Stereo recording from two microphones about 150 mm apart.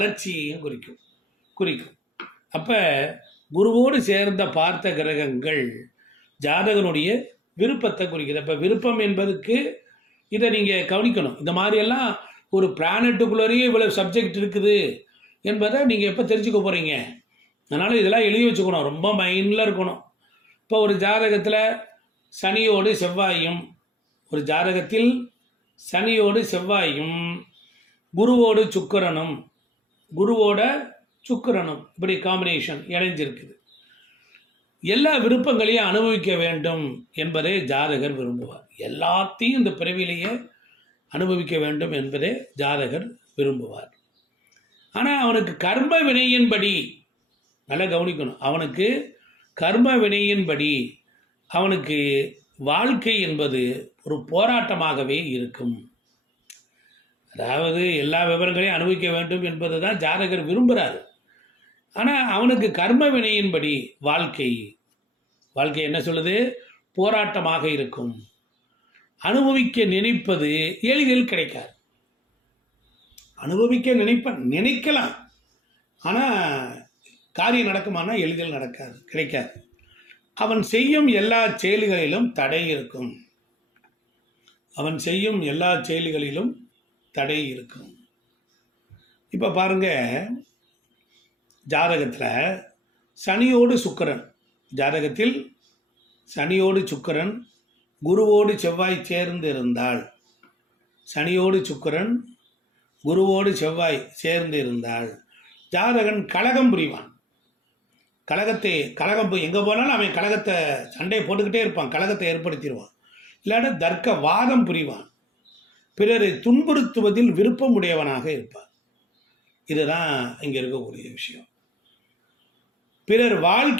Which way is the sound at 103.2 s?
50° left (ahead or behind).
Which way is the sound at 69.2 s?
45° left (ahead or behind).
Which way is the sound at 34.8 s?
45° left (ahead or behind).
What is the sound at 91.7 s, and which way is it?
A man's voice, 50° left (ahead or behind).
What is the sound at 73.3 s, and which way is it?
A man's voice, 50° left (ahead or behind).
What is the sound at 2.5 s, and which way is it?
A man's voice, 50° left (ahead or behind).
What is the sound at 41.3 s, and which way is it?
Speech, 45° left (ahead or behind).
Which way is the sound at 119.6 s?
50° left (ahead or behind).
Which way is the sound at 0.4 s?
55° left (ahead or behind).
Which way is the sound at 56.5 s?
45° left (ahead or behind).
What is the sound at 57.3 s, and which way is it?
Speech, 50° left (ahead or behind).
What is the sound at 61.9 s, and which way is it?
Speech, 50° left (ahead or behind).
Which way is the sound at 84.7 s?
45° left (ahead or behind).